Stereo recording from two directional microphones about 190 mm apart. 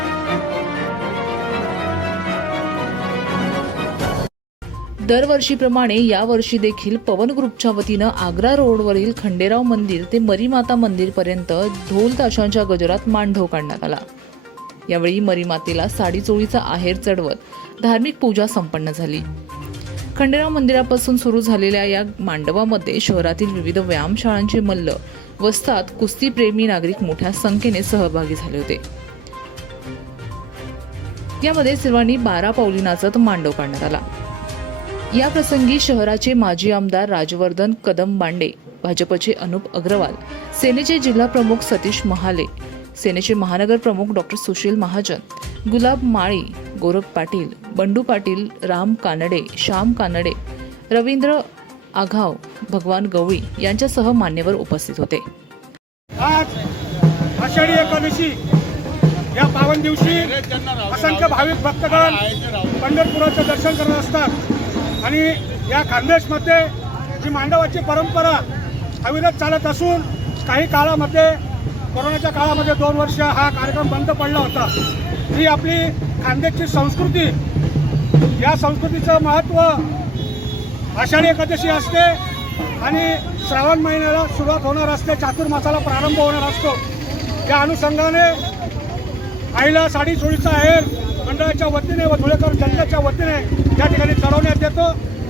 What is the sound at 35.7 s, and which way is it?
A woman's voice, 40° right (ahead or behind).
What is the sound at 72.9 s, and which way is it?
Speech, 10° left (ahead or behind).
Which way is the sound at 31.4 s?
45° right (ahead or behind).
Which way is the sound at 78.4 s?
10° left (ahead or behind).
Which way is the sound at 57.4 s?
10° left (ahead or behind).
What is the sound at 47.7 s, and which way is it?
Speech, 45° right (ahead or behind).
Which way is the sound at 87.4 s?
10° left (ahead or behind).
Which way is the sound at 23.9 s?
50° right (ahead or behind).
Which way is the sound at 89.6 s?
5° left (ahead or behind).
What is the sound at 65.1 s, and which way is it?
Speech, 10° left (ahead or behind).